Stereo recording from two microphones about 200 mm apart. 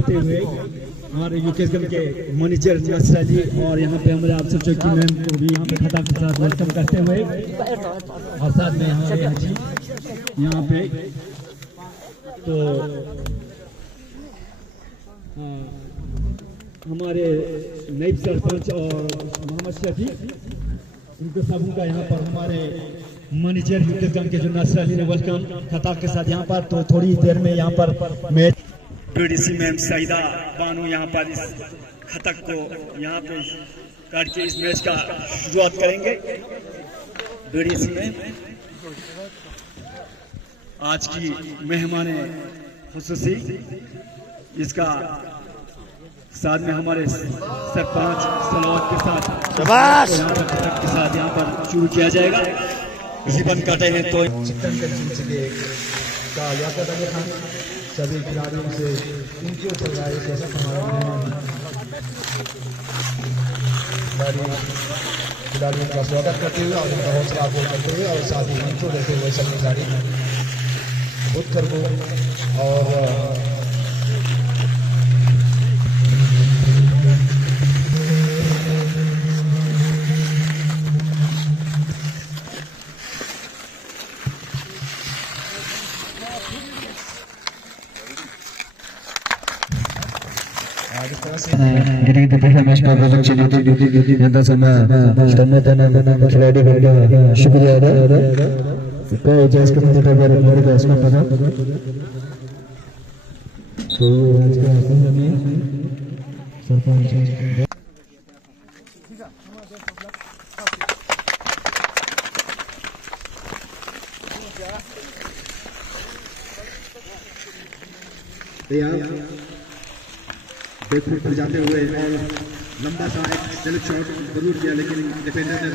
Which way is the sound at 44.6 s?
60° right (ahead or behind).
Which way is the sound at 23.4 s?
45° right (ahead or behind).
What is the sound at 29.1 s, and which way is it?
A man's voice, 45° right (ahead or behind).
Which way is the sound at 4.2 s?
40° right (ahead or behind).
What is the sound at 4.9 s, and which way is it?
Speech, 30° right (ahead or behind).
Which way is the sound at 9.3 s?
55° right (ahead or behind).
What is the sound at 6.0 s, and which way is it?
A man's voice, 60° right (ahead or behind).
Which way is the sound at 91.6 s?
40° right (ahead or behind).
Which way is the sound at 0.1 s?
70° right (ahead or behind).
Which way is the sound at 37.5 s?
45° right (ahead or behind).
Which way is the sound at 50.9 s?
55° right (ahead or behind).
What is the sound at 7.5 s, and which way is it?
Speech, 25° right (ahead or behind).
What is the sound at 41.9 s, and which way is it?
A man's voice, 60° right (ahead or behind).